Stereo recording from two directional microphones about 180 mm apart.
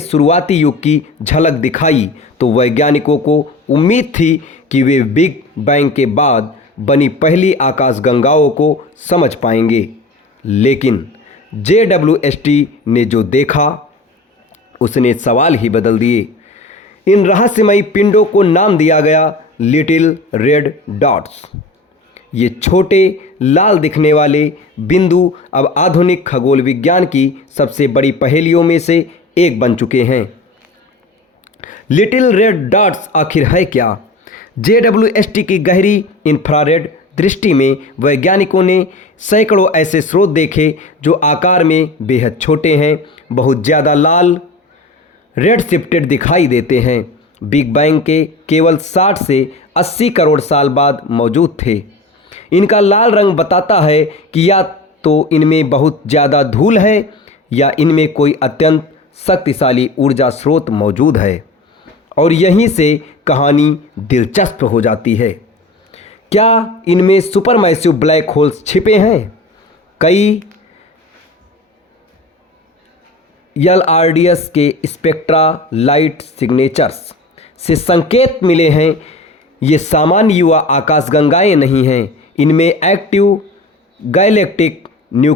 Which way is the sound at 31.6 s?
45° left (ahead or behind).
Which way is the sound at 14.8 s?
40° left (ahead or behind).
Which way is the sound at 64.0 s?
40° left (ahead or behind).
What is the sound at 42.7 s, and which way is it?
Speech, 40° left (ahead or behind).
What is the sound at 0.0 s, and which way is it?
Speech, 35° left (ahead or behind).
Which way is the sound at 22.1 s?
40° left (ahead or behind).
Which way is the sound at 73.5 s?
35° left (ahead or behind).